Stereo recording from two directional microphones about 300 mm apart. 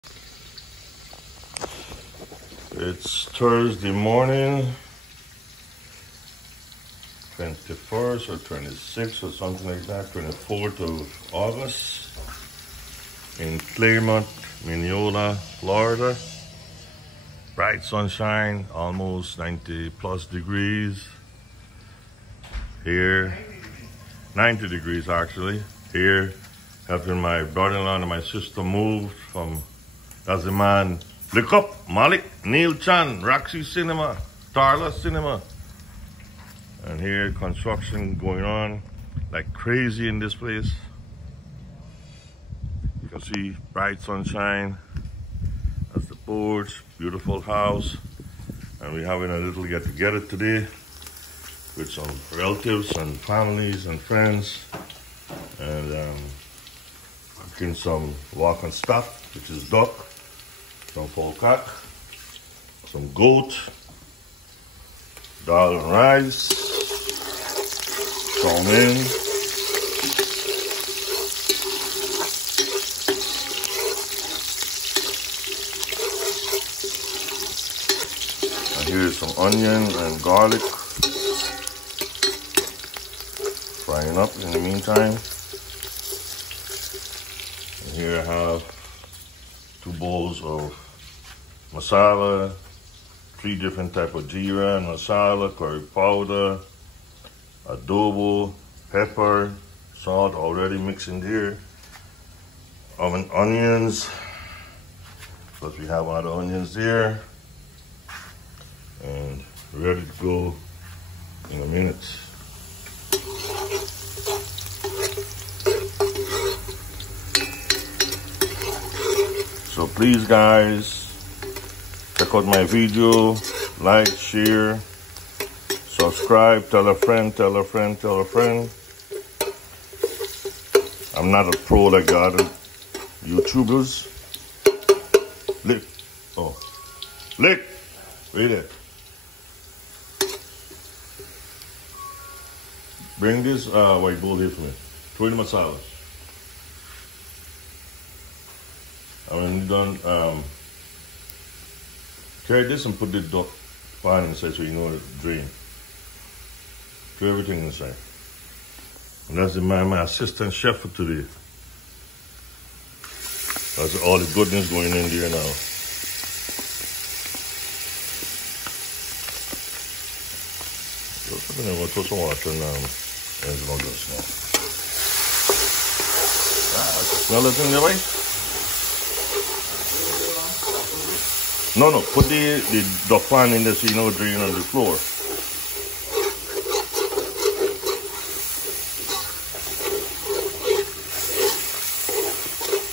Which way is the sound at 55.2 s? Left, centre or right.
Centre.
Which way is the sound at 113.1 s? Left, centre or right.
Centre.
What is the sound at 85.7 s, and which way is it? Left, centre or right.
Water, centre.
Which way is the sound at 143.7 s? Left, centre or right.
Right.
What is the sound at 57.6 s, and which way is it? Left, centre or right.
Speech, centre.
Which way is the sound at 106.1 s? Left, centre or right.
Centre.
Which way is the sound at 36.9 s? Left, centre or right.
Centre.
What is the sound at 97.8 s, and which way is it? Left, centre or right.
Speech, centre.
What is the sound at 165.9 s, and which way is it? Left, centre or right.
Sizzle, centre.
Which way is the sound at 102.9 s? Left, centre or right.
Centre.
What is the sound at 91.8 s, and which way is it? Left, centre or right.
Speech, centre.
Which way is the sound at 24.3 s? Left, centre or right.
Centre.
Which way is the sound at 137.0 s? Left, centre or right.
Centre.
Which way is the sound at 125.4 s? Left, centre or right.
Centre.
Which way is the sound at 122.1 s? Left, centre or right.
Centre.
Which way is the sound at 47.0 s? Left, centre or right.
Centre.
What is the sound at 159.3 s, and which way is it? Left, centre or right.
Speech, centre.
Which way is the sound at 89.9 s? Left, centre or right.
Centre.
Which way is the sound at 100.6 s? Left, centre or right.
Centre.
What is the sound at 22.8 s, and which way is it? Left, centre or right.
Speech, centre.